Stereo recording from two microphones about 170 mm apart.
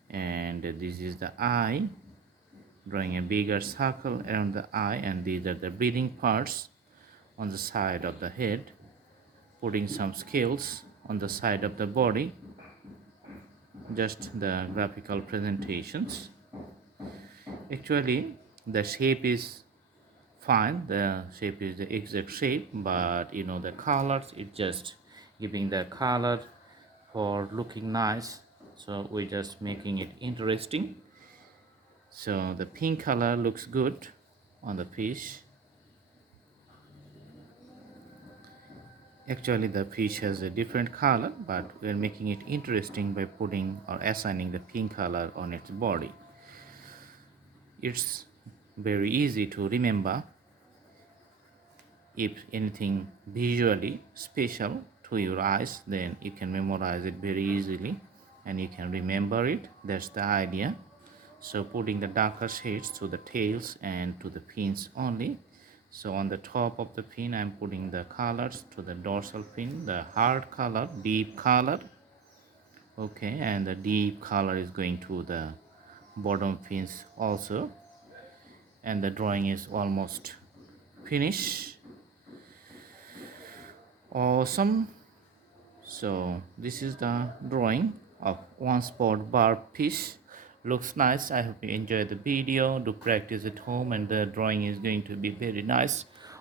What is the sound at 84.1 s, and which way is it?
Speech, 60° right (ahead or behind).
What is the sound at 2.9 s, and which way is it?
Speech, 60° right (ahead or behind).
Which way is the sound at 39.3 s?
60° right (ahead or behind).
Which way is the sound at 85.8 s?
55° right (ahead or behind).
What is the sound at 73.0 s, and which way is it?
Speech, 55° right (ahead or behind).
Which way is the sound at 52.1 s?
55° right (ahead or behind).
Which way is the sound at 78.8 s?
50° right (ahead or behind).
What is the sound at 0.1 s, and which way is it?
Speech, 65° right (ahead or behind).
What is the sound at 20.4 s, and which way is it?
Speech, 60° right (ahead or behind).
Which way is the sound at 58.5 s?
55° right (ahead or behind).